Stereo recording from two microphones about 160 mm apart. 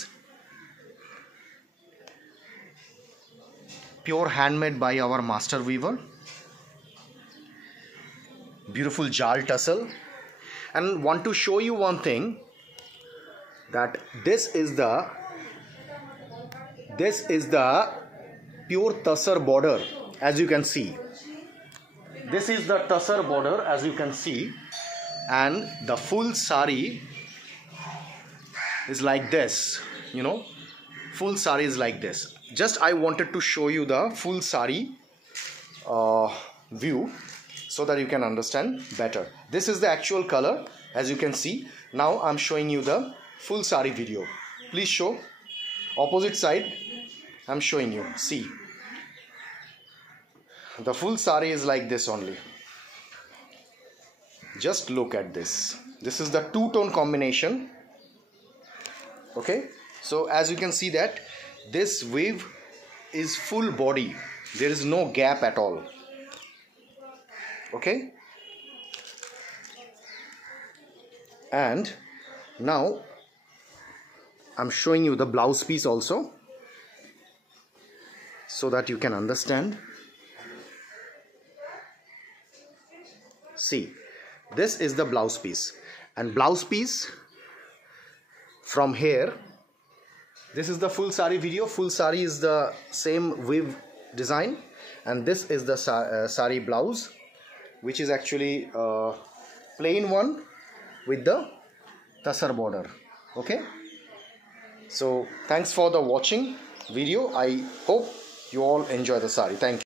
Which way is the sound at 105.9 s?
10° right (ahead or behind).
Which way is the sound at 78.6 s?
5° left (ahead or behind).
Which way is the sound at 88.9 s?
5° right (ahead or behind).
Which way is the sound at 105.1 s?
5° left (ahead or behind).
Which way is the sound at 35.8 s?
5° right (ahead or behind).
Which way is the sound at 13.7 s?
15° left (ahead or behind).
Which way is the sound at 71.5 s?
5° left (ahead or behind).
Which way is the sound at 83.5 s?
10° left (ahead or behind).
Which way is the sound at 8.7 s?
5° right (ahead or behind).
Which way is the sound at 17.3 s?
5° right (ahead or behind).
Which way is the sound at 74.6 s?
15° left (ahead or behind).